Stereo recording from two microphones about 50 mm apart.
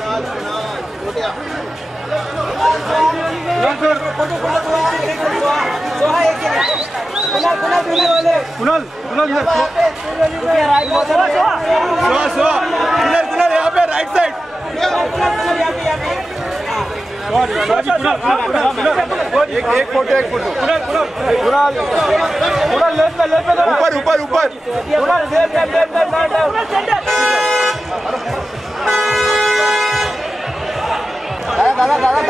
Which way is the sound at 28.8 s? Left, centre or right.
Centre.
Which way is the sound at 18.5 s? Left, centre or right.
Centre.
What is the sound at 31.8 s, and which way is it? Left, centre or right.
Speech, centre.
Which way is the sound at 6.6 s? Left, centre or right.
Centre.